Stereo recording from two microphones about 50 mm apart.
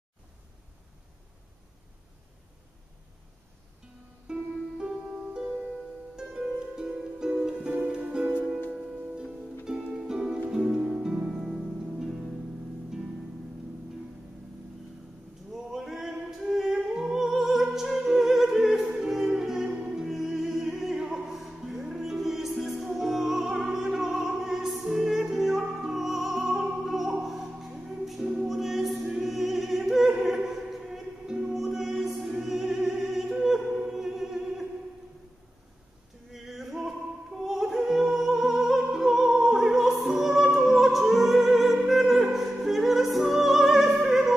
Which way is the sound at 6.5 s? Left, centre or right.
Centre.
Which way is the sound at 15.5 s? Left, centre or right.
Centre.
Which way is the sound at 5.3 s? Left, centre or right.
Centre.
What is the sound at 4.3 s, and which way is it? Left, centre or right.
Music, centre.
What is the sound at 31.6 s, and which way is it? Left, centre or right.
Opera, centre.